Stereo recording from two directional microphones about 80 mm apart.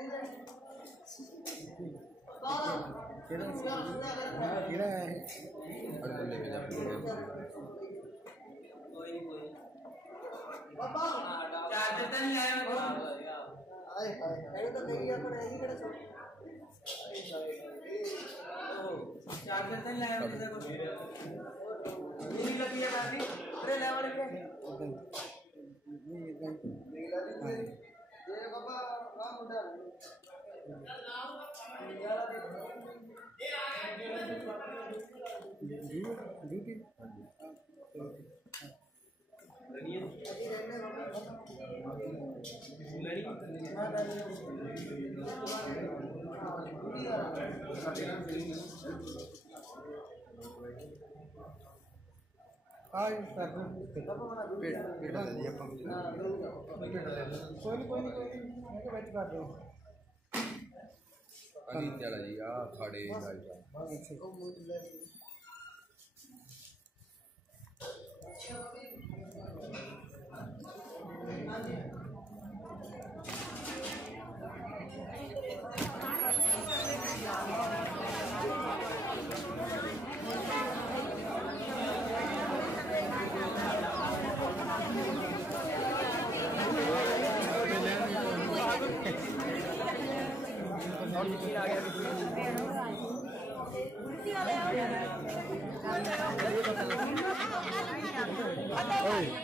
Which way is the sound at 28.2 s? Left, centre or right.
Left.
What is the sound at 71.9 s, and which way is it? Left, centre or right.
Gargling, centre.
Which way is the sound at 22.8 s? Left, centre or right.
Left.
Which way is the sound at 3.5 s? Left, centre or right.
Left.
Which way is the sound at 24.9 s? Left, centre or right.
Centre.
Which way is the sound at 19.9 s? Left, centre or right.
Left.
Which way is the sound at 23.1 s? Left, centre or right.
Centre.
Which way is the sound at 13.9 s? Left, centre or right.
Left.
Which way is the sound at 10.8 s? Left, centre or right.
Left.